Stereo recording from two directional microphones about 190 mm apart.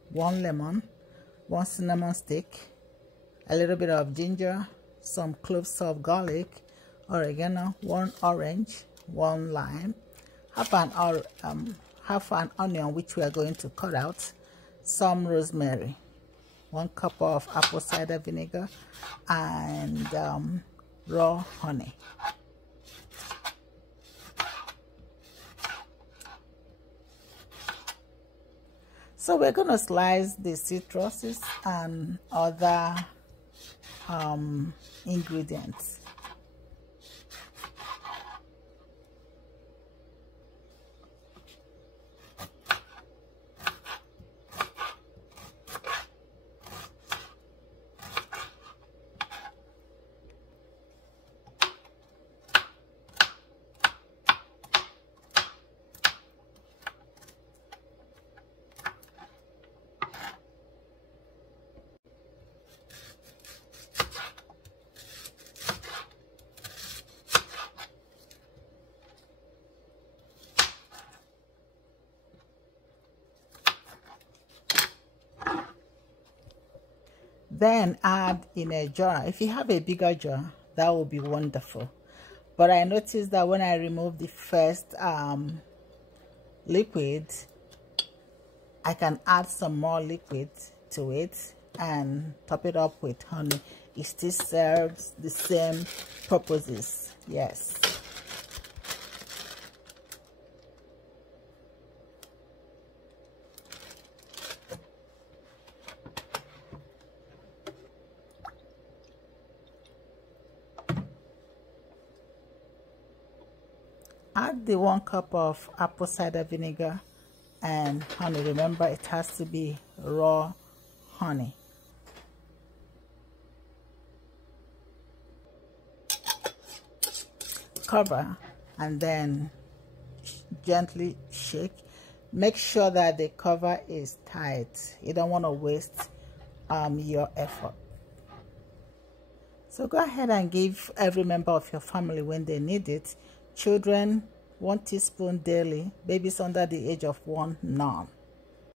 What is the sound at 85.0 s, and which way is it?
A woman's voice, 15° left (ahead or behind).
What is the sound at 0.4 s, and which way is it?
Speech, 20° left (ahead or behind).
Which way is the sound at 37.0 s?
5° left (ahead or behind).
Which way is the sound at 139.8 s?
15° left (ahead or behind).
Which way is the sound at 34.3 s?
15° left (ahead or behind).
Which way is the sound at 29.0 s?
15° left (ahead or behind).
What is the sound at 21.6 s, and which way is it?
Speech, 15° left (ahead or behind).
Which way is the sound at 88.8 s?
15° left (ahead or behind).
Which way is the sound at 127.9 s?
15° left (ahead or behind).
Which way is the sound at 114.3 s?
15° left (ahead or behind).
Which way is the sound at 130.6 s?
15° left (ahead or behind).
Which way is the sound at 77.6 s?
15° left (ahead or behind).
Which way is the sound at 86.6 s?
15° left (ahead or behind).